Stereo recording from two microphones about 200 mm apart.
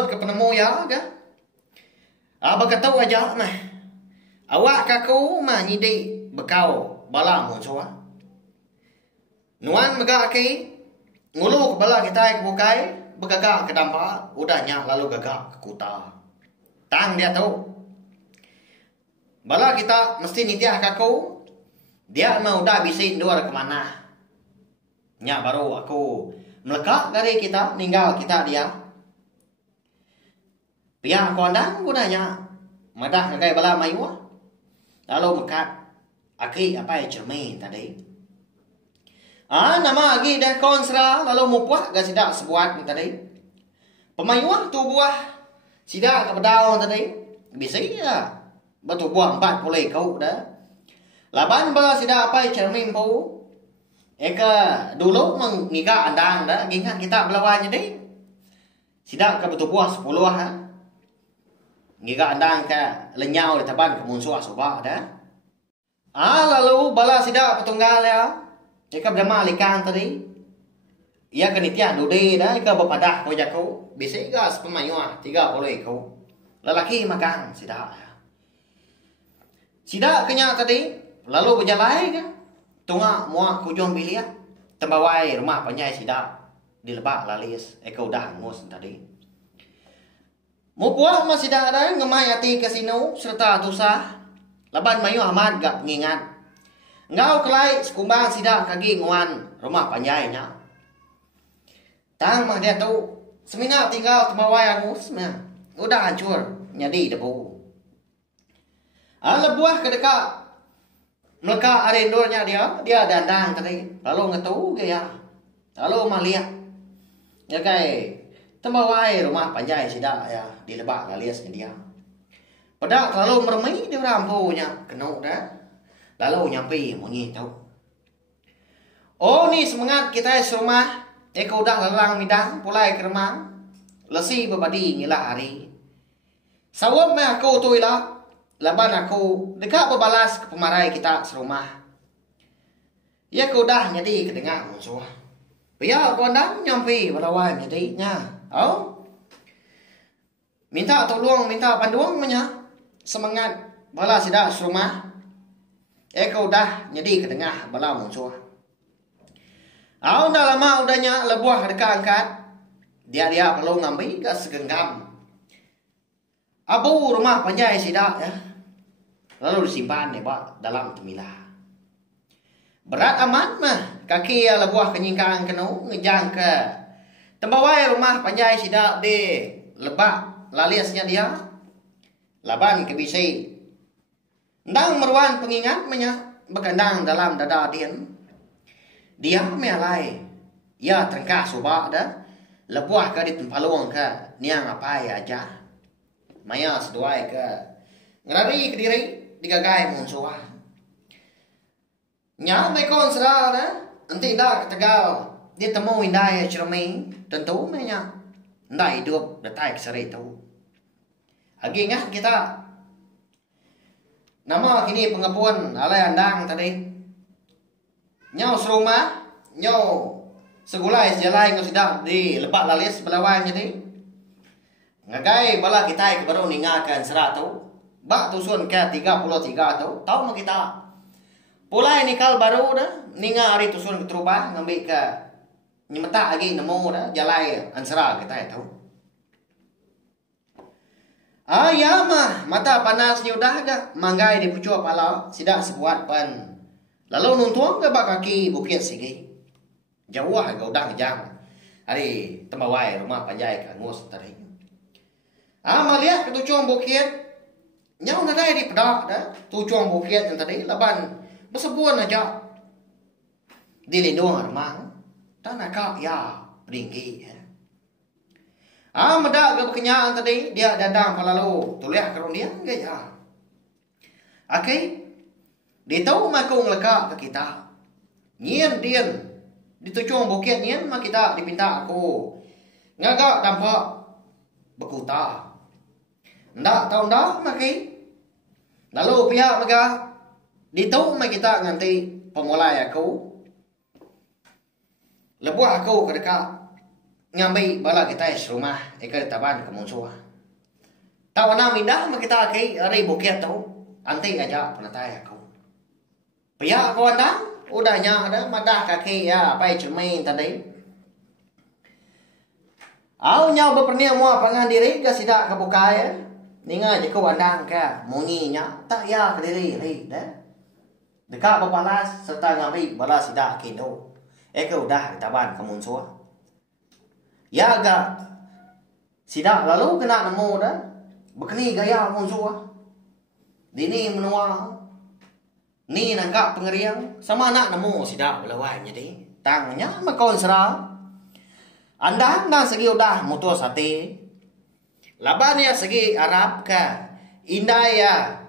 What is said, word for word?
ke penemu ya ke aba kata wajah mah awak kaku mah nyidi bekau bala mo chowa nuan mega ke ngulu bala kita ke bukai begagak ke dampa udahnya lalu gagak ke kuta tang dia tahu bala kita mesti nitia kaku dia mau udah bisa luar kemana nya baru aku melekat dari kita ninggal kita dia pihak kondang gunanya madah ngagai bala mayua lalu mekat aki apa ya cermin tadi ah nama agi dah konsra lalu mupuak gak sidak sebuat tadi pemayua tu buah sidak ke daun tadi bisa ya betul buah empat boleh kau dah laban bala sidak apa ya cermin pau eka dulu mengikat andang dah ingat kita belawanya deh sidak ke betul buah sepuluh ha ngikat andang ke lenyau di taban ke musuh soba dah ah lalu bala sidak petunggal ya eka berama likan tadi ia kenitia dode dah eka berpadah kau jago bisa gas pemayua tiga oleh kau lelaki makan sidak sidak kenya tadi lalu berjalan kan tunga muak kujung bilia tembawai rumah penyai sidak di lebak lalis eka udah hangus tadi mupuak masih dah ada ngemai hati kasino serta dosa laban mayu amat gak ngingat ngau kelai sekumbang sidak kaki nguan rumah penyainya tang mah dia tahu semina tinggal tembawai hangus nah udah hancur nyadi debu ala buah kedekat mereka arendornya dia, dia dandang tadi. Lalu ngetu ke ya. Lalu maliak. Ya kayak tembawai rumah panjai sidak ya di lebak ngaliasnya dia. Pada lalu mermai dia rampunya kena dah. Lalu nyampe munyi tahu. Oh ni semangat kita serumah. Eko dah lelang midang pulai ke rumah. Lesi berbadi ngilah hari. Sawab mah aku tu ilah. Laban aku dekat berbalas ke pemarai kita serumah. Ya kau dah jadi kedengar musuh. Biar kau dah nyampe berlawan jadinya. Oh, minta tolong, minta panduan punya semangat balas sidak serumah. Eh kau dah jadi kedengar bala musuh. Oh dah lama udahnya lebuah dekat angkat. Dia dia perlu ngambil ke segenggam. Abu rumah panjai sidak ya. Lalu disimpan ya pak dalam temilah. Berat amat mah kaki yang lebuah kenyingkaan kenu ngejang ke tembawai rumah panjai sidak di lebak laliasnya dia. Laban kebisi Ndang meruan pengingatnya berkandang dalam dada Din. Dia melai ya terangka subak dah. Lebuah ke di tempalung ke niang apa ya aja. Maya seduai ke ngerari ke diri digagai munsuah. Nya mai kon sera dah. Nanti dah ketegal dia temu indai cermin tentu menya ndai hidup datai keseri tu. Agi ngah kita nama kini pengapuan alai andang tadi. Nyau serumah, nyau segulai sejalai ngau sidak di lepak lalis belawan jadi. Ngagai bala kita baru ningakan serat tu. Bak tusun ke tiga puluh tiga tu. Tahu mau kita. Pulai nikal baru dah. Ninga hari tusun ke terubah ngambil ke nyemetak lagi nemu dah jalai ansara kita itu. Ah ya mah mata panas nyudah ga manggai di pucuk pala sidak sebuat pan. Lalu nuntuang ke bak kaki bukit sigi. Jauh ga udang jam. Hari tembawai rumah panjai ka ngus tadi. Ah malihat ke tucung bukit. Nyau nadai di pedak dah tucung bukit yang tadi laban bersebuan aja. Dilindung rumah. Tanah kak ya peninggi. Ah medak ke berkenyaan tadi dia dadang palalu tuliah kerun dia ke ya. Okey. Dia tahu makung lekak ke kita. Nyen dian di tucung bukit nyen mak kita dipinta aku. Ngagak dampak berkuta. Ndak tahu ndak maki. Lalu pihak mega ditahu mak kita nganti pemulai aku. Lebuah aku ke dekat ngambil bala kita serumah ikat taban ke musuh. Tahu nama indah mak kita ke hari bukit tu. Anti aja penatai aku. Pihak aku anda udahnya ada madah kaki ya pai cermin tadi. Au nyau berpernia mua pangan diri ke sidak ke bukai. Ninga je ku andang ke munginya tak ya ke diri ri dah. Dekat berpalas serta ngambil bala sidak kindo. Eka udah taban ke musuh. Ya agak sidak lalu kena nemu dah. Bekeni gaya musuh. Dini menua. Ni nangkap pengeriang sama nak nemu sidak belawai jadi. Tangnya makon sera. Anda nak segi udah mutus hati. Laban ya segi Arab ka. Indah ya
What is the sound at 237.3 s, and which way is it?
Speech, 35° right (ahead or behind).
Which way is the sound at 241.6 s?
35° right (ahead or behind).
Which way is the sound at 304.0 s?
35° right (ahead or behind).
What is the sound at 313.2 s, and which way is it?
Speech, 20° right (ahead or behind).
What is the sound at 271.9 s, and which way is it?
A woman's voice, 40° right (ahead or behind).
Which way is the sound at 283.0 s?
40° right (ahead or behind).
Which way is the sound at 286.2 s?
40° right (ahead or behind).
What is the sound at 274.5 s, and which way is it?
A woman's voice, 40° right (ahead or behind).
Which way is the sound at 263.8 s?
45° right (ahead or behind).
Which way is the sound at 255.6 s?
40° right (ahead or behind).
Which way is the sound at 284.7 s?
40° right (ahead or behind).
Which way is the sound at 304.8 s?
35° right (ahead or behind).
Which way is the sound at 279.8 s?
40° right (ahead or behind).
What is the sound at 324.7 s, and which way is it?
Speech, 30° right (ahead or behind).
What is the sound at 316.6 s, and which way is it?
Speech, 25° right (ahead or behind).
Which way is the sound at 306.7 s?
35° right (ahead or behind).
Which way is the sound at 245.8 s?
40° right (ahead or behind).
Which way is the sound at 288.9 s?
40° right (ahead or behind).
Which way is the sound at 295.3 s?
40° right (ahead or behind).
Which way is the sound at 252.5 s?
40° right (ahead or behind).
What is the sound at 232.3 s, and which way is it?
A woman's voice, 30° right (ahead or behind).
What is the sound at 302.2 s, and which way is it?
Speech, 35° right (ahead or behind).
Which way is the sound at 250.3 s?
35° right (ahead or behind).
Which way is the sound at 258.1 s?
40° right (ahead or behind).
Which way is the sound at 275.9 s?
40° right (ahead or behind).